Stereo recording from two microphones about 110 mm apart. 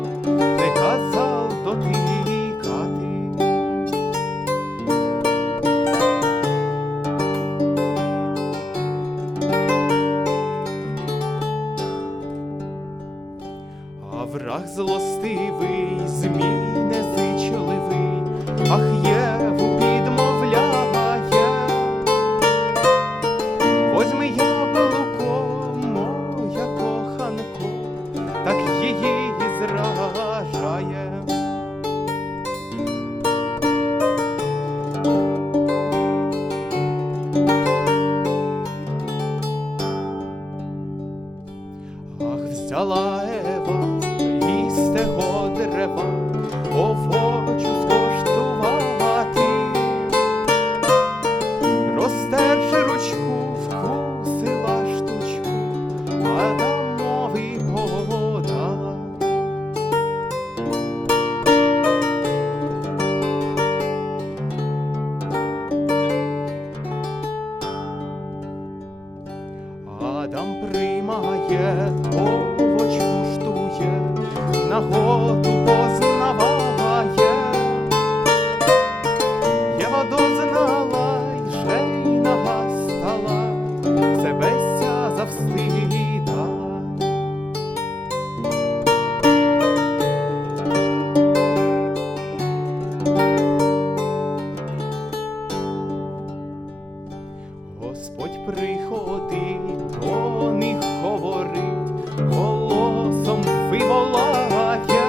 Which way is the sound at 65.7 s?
10° left (ahead or behind).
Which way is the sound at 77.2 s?
Centre (ahead or behind).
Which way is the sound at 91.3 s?
Centre (ahead or behind).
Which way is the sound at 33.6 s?
10° left (ahead or behind).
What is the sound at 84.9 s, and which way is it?
Music, 10° right (ahead or behind).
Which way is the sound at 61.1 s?
15° left (ahead or behind).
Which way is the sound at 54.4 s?
5° right (ahead or behind).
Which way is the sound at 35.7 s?
5° left (ahead or behind).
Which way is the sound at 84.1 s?
10° right (ahead or behind).